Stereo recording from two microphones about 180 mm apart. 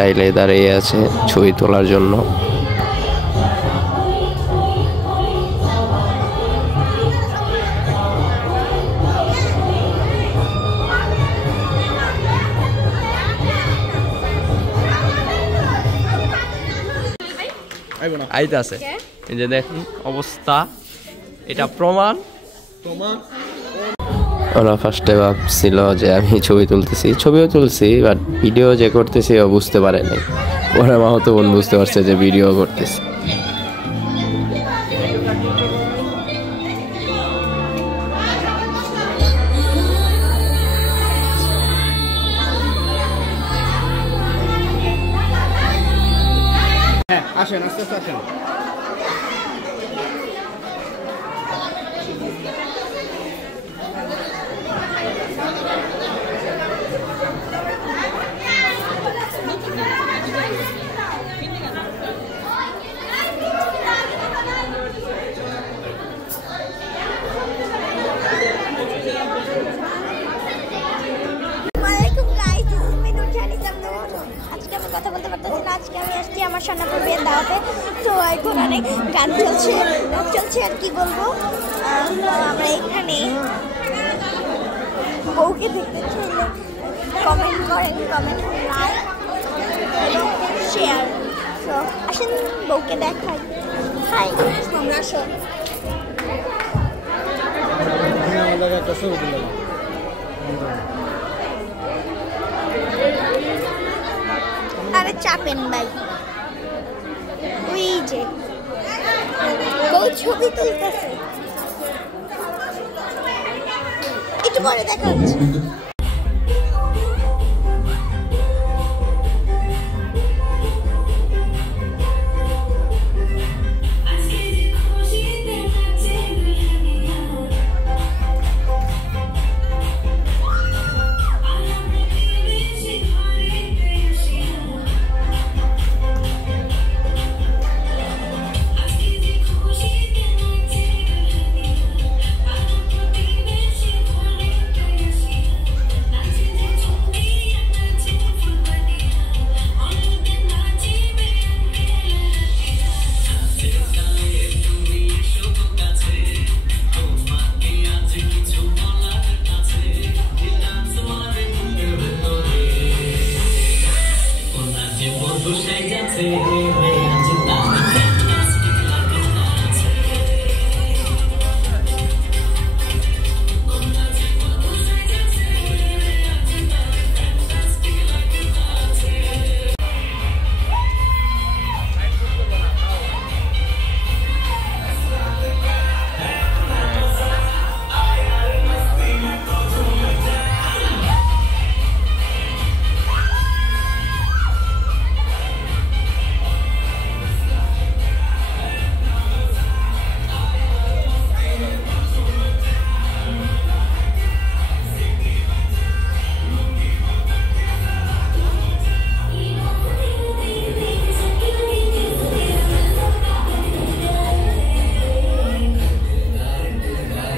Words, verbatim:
লাইনে দাঁড়িয়ে আছে ছবি তোলার জন্য। আইতে আছে এই যে দেখুন অবস্থা, এটা প্রমাণ প্রমাণ ওরা ফার্স্টে ভাবছিল যে আমি ছবি তুলতেছি, ছবিও তুলছি, বাট ভিডিও যে করতেছি ও বুঝতে পারে নাই। ওরা মাহতো বোন বুঝতে পারছে যে ভিডিও করতেছি। আসেন আস্তে আস্তে আসেন। আজকে আমি আসছি আমার সোনাপুর বিয়ের দাওয়াতে, তো এখন অনেক গান চলছে গান চলছে আর কি বলবো। আমরা এখানে বউকে দেখতে চাইলে কমেন্ট করেন, কমেন্ট লাইক এবং শেয়ার। তো আসেন বউকে দেখাই। হাই আমরা আসো আরে চাপেন ভাই, ওই যে বউ ছবি তুলতেছে, একটু পরে দেখা হচ্ছে।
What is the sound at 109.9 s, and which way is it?
Speech, 25° left (ahead or behind).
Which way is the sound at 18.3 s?
Centre (ahead or behind).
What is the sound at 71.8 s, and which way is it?
Music, 10° left (ahead or behind).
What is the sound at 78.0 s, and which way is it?
Speech, 25° left (ahead or behind).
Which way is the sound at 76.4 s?
15° left (ahead or behind).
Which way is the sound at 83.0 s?
35° left (ahead or behind).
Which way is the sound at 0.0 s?
Centre (ahead or behind).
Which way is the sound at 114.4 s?
20° left (ahead or behind).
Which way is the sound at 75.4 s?
15° left (ahead or behind).